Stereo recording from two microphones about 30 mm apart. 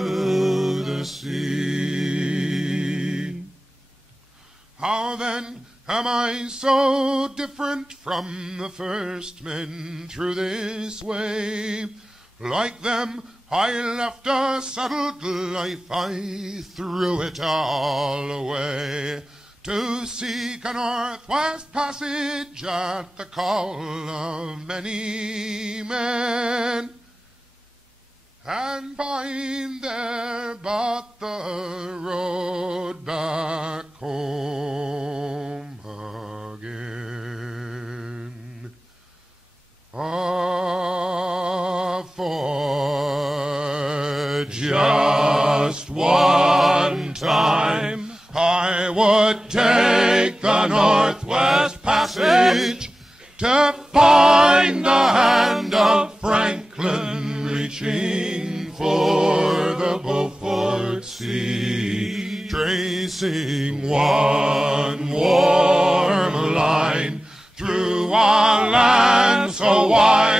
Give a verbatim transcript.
the sea. How then am I so different from the first men through this way? Like them, I left a settled life, I threw it all away, to seek a northwest passage at the call of many men, and find there but the road back home again. Ah, for just one time I would take the Northwest Passage to find the hand of Franklin reaching for the Beaufort Sea, tracing one warm line through a land so wide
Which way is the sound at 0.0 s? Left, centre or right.
Centre.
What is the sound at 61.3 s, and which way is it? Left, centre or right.
Chant, right.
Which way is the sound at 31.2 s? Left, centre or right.
Centre.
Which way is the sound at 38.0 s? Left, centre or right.
Right.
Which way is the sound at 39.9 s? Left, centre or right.
Right.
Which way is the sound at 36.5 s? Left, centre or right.
Right.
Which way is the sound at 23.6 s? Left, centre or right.
Centre.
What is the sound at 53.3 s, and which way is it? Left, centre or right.
Male singing, right.